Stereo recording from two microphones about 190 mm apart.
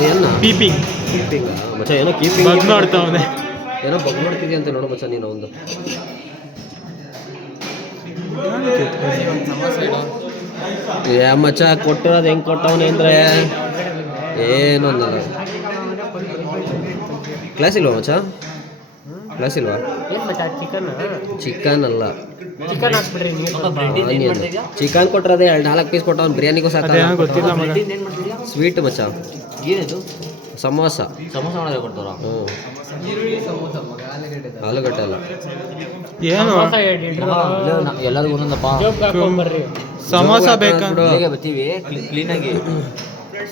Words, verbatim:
ಏನ peeping peeping ಮಚ್ಚ ಏನೋ ಕೀಪಿಂಗ್ ಬಗ್ ಮಾಡ್ತಾವನೆ ಏನೋ ಬಗ್ ಮಾಡ್ತಿದ್ಯಾ ಅಂತ ನೋಡು ಮಚ್ಚ ನೀನು ಒಂದು ಏ ಮಚ್ಚ ಕೊಟ್ಟಿರೋದು ಹೆಂಗೆ ಕೊಟ್ಟವನೆ ಅಂದರೆ ಏನು ಅನ್ನಲ್ಲ ಕ್ಲಾಸ್ ಇಲ್ವಾ ಮಚ್ಚ ಕ್ಲಾಸ್ ಇಲ್ವಾ ಚಿಕನ್ ಅಲ್ಲ ಚಿಕನ್ ಕೊಟ್ಟಿರೋದೇ ಎರಡು ನಾಲ್ಕು ಪೀಸ್ ಕೊಟ್ಟವನು ಬಿರಿಯಾನಿಗೂ ಸಾಕು ಸ್ವೀಟ್ ಮಚ್ಚ ಏನಿದು ಸಮೋಸ ಸಮೋಸ ಮಾಡೋದೇ ಕೊಡ್ತಾರ ಹ್ಞೂ ಆಲೂಗಡ್ಡೆ ಅಲ್ಲ ಏನು ಎಲ್ಲರಿಗೂ ಒಂದೊಂದಪ್ಪ ಸಮೋಸ ಬೇಕಾ ಬರ್ತೀವಿ ಕ್ಲೀನಾಗಿ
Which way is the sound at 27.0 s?
10° right (ahead or behind).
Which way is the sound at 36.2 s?
5° right (ahead or behind).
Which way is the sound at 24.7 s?
45° left (ahead or behind).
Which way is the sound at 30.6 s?
65° left (ahead or behind).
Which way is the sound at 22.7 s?
20° left (ahead or behind).